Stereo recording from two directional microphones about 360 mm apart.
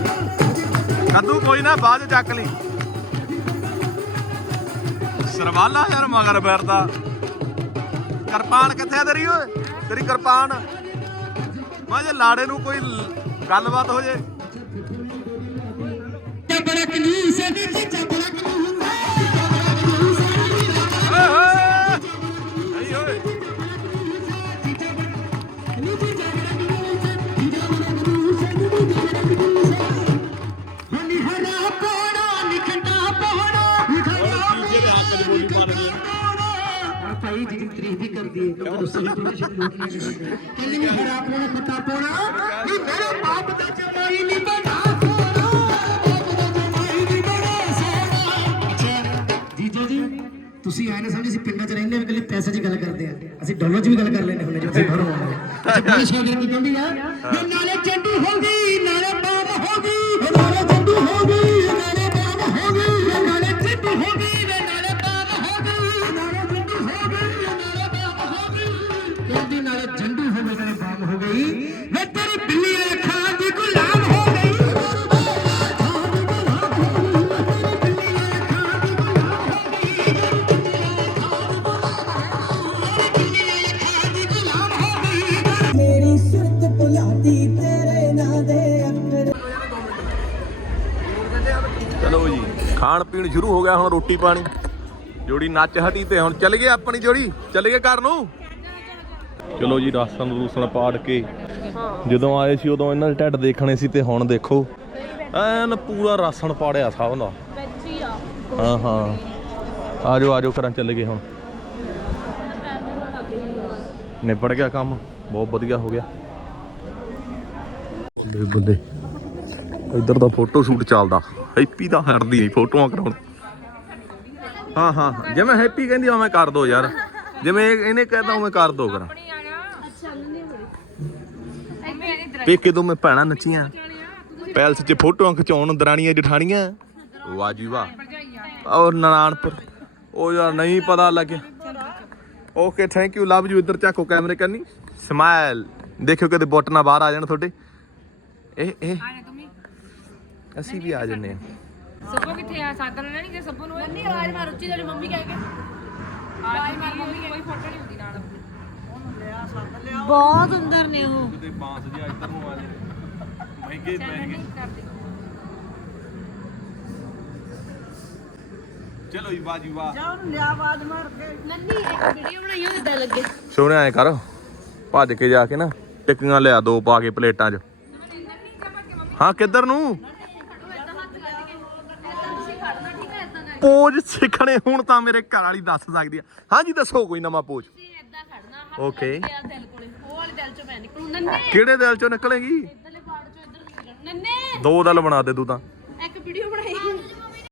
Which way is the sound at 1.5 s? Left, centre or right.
Centre.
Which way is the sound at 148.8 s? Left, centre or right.
Centre.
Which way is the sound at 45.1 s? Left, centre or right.
Right.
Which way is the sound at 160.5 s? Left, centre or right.
Centre.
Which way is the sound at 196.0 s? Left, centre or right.
Right.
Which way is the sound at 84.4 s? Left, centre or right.
Centre.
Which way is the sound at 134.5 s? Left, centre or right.
Centre.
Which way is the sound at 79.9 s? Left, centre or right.
Centre.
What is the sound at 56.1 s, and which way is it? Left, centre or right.
A man's voice, centre.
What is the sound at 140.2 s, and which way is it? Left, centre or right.
Speech, centre.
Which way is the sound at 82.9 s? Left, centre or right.
Right.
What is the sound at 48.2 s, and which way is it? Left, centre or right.
Music, centre.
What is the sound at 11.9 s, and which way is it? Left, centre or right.
Speech, centre.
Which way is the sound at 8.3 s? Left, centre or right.
Centre.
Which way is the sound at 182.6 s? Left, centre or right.
Centre.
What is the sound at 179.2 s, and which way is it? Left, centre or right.
Speech, centre.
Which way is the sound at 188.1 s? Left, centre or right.
Centre.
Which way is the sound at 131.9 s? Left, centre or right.
Centre.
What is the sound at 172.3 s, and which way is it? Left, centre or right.
A woman's voice, centre.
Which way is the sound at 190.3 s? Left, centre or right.
Centre.